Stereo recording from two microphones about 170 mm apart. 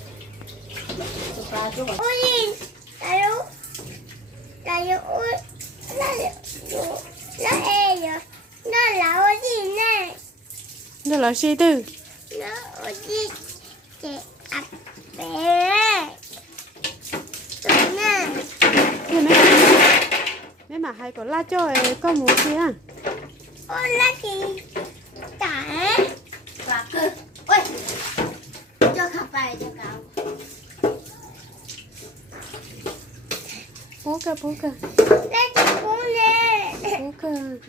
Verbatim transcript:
Sukado ka. Ulin! Tayo! Tayo! Tayo! Tayo! Nó là Ulin này. Nó là xe tư. Nó Ulin. Chị ập bé. Tụi nè. Nè mấy mấy mà hay có la cho con một gì à? Ôi la gì? Cả. Và cơ. Ôi. Cho khắp bài cho cậu. Bố cơ bố cơ. Đây bố nè. Bố cơ.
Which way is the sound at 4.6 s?
55° right (ahead or behind).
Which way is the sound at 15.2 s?
Centre (ahead or behind).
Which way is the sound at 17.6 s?
Centre (ahead or behind).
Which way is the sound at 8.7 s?
55° right (ahead or behind).